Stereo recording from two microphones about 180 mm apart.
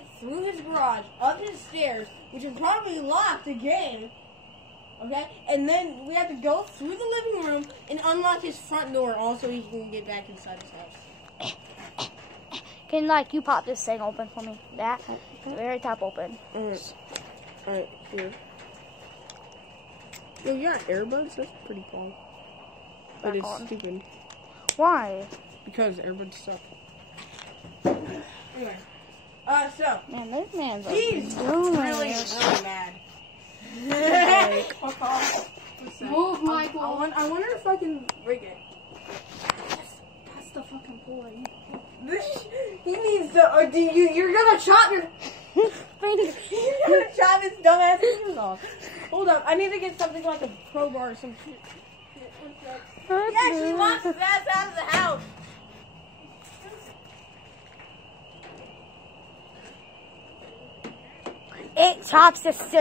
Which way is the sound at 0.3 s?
35° right (ahead or behind).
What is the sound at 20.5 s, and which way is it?
A woman's voice, 50° right (ahead or behind).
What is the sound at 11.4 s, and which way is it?
Dog, 5° right (ahead or behind).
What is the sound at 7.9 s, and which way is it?
A woman's voice, 45° right (ahead or behind).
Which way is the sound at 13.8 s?
Centre (ahead or behind).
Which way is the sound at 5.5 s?
30° right (ahead or behind).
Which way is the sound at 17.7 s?
35° right (ahead or behind).